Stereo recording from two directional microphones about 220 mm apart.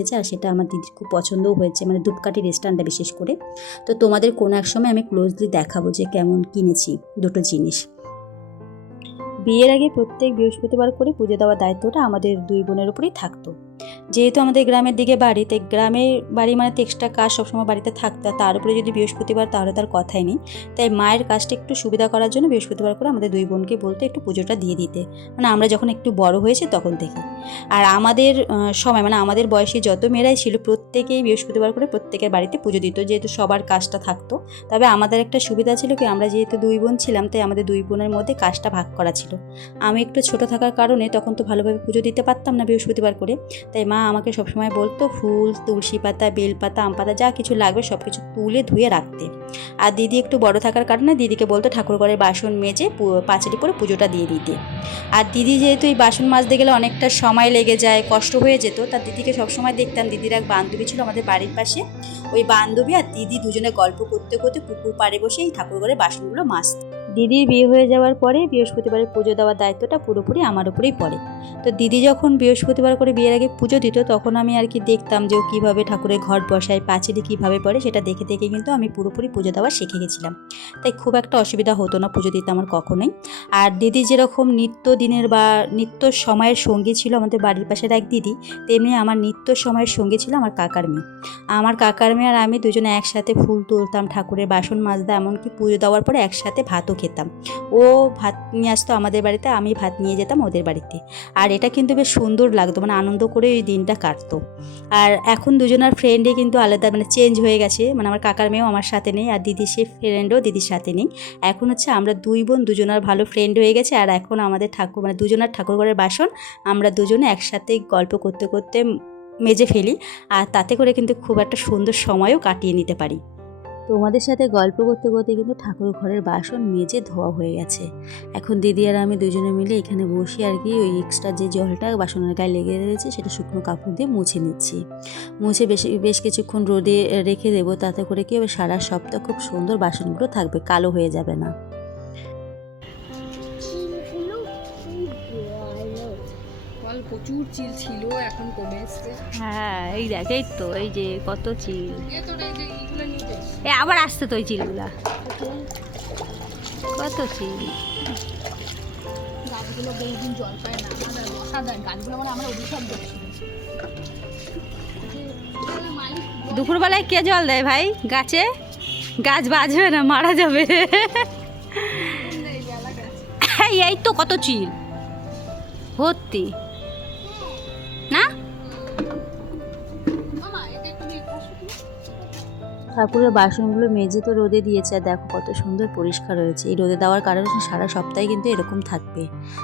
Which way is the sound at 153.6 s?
5° left (ahead or behind).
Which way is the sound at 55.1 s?
35° left (ahead or behind).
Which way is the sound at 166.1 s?
Centre (ahead or behind).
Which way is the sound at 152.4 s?
45° left (ahead or behind).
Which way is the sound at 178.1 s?
Centre (ahead or behind).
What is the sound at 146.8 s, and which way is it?
Speech, 50° left (ahead or behind).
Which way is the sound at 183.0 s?
35° left (ahead or behind).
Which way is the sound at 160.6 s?
30° left (ahead or behind).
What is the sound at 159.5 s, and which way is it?
Speech, 15° left (ahead or behind).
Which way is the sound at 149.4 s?
5° left (ahead or behind).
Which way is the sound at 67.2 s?
40° left (ahead or behind).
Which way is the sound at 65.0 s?
35° left (ahead or behind).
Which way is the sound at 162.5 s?
Centre (ahead or behind).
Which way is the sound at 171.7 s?
10° left (ahead or behind).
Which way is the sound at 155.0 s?
15° left (ahead or behind).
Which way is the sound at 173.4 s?
5° left (ahead or behind).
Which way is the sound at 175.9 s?
Centre (ahead or behind).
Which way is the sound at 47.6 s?
35° left (ahead or behind).